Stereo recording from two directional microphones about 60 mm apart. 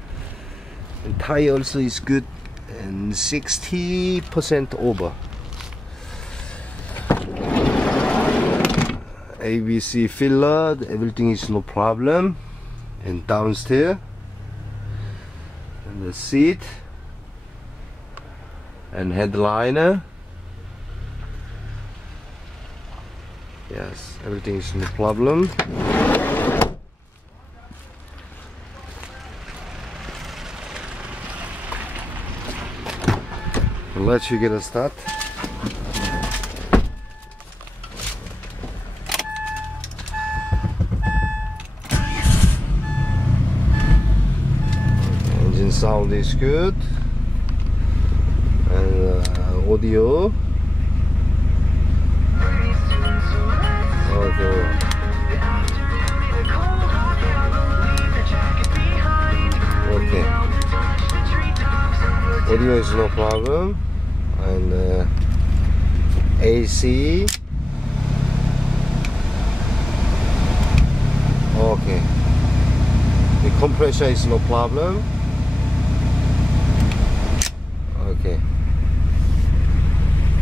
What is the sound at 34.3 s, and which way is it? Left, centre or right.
Speech, centre.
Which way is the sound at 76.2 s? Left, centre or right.
Centre.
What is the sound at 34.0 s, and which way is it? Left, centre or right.
Speech, centre.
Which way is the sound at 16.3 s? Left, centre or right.
Left.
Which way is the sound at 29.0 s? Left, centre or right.
Centre.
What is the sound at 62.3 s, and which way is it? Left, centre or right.
Speech, centre.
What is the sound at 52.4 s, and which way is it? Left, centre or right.
Music, right.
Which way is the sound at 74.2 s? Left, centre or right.
Centre.